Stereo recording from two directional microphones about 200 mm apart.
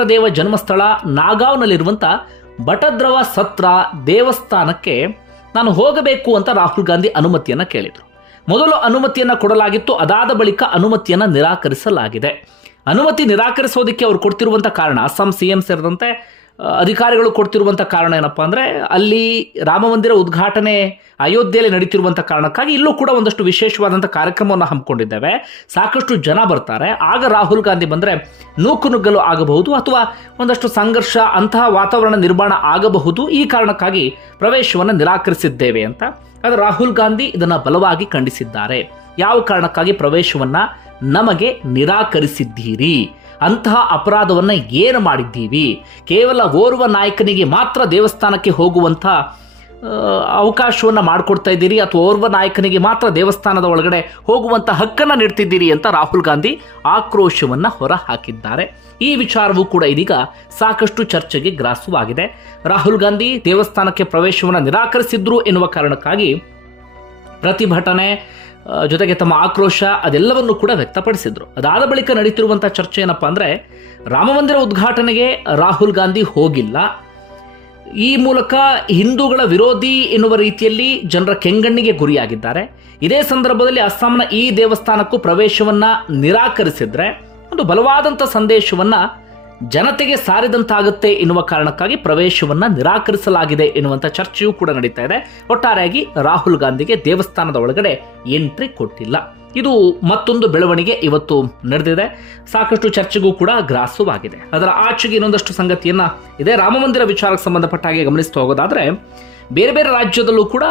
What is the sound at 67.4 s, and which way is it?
A man's voice, 25° left (ahead or behind).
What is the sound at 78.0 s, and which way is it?
A man's voice, 25° left (ahead or behind).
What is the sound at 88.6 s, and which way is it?
Speech, 20° left (ahead or behind).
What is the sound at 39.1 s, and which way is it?
Speech, 15° left (ahead or behind).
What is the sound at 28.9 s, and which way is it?
Speech, 10° left (ahead or behind).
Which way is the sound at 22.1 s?
25° left (ahead or behind).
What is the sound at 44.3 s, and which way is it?
Speech, 15° left (ahead or behind).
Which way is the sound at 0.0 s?
25° left (ahead or behind).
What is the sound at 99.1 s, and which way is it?
Speech, 30° left (ahead or behind).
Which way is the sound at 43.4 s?
15° left (ahead or behind).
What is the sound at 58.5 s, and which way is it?
Speech, 30° left (ahead or behind).